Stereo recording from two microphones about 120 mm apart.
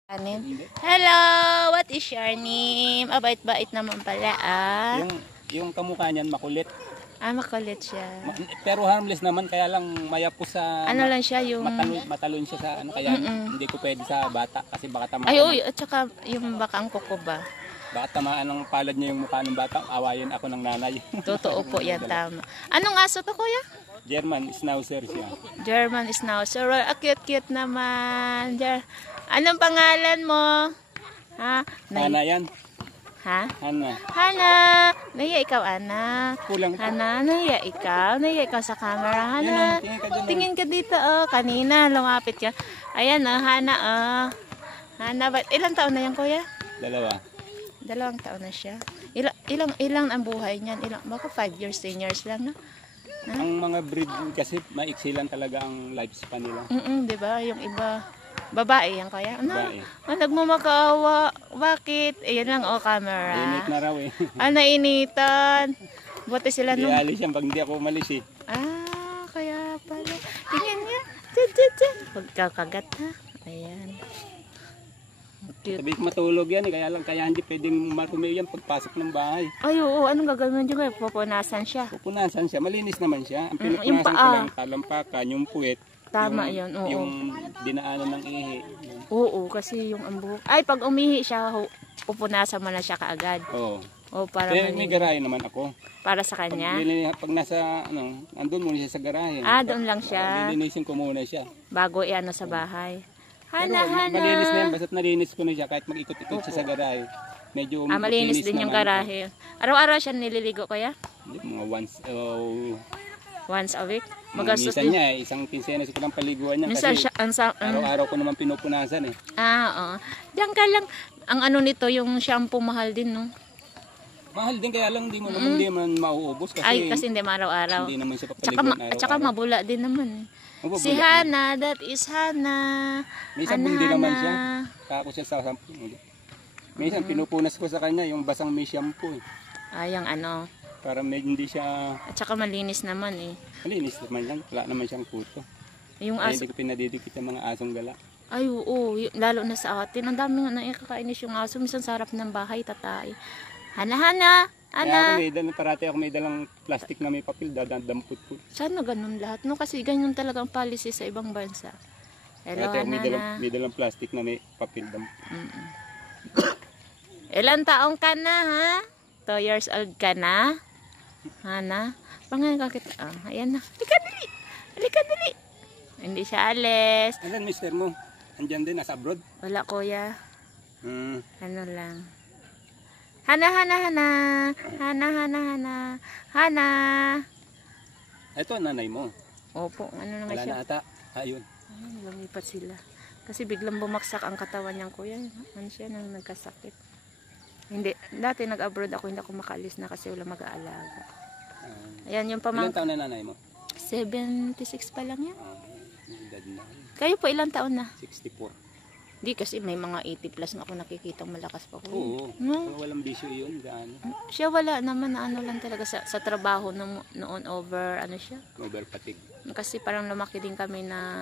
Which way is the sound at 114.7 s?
55° right (ahead or behind).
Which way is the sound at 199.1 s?
15° left (ahead or behind).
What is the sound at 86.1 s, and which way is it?
Speech, 25° left (ahead or behind).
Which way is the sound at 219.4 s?
5° left (ahead or behind).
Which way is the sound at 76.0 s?
60° right (ahead or behind).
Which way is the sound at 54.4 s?
45° right (ahead or behind).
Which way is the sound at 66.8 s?
55° right (ahead or behind).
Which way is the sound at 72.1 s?
20° left (ahead or behind).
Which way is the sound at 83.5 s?
20° left (ahead or behind).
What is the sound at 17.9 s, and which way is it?
Speech, 40° right (ahead or behind).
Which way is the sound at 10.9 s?
5° left (ahead or behind).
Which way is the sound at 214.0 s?
5° left (ahead or behind).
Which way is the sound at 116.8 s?
5° left (ahead or behind).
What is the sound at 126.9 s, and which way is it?
Speech, 10° left (ahead or behind).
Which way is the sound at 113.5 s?
15° left (ahead or behind).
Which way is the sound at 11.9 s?
45° right (ahead or behind).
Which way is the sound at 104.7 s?
45° right (ahead or behind).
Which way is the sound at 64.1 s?
10° left (ahead or behind).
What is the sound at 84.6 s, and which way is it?
Speech, 45° right (ahead or behind).